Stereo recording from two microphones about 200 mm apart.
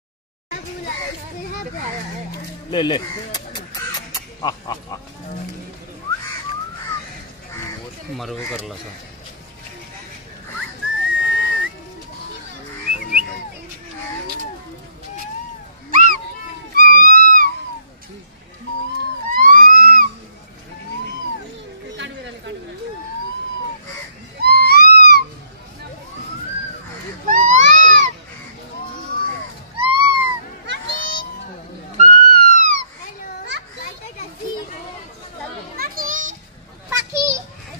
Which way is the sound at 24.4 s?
50° right (ahead or behind).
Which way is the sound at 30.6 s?
65° right (ahead or behind).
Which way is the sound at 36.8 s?
15° right (ahead or behind).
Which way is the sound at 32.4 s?
40° right (ahead or behind).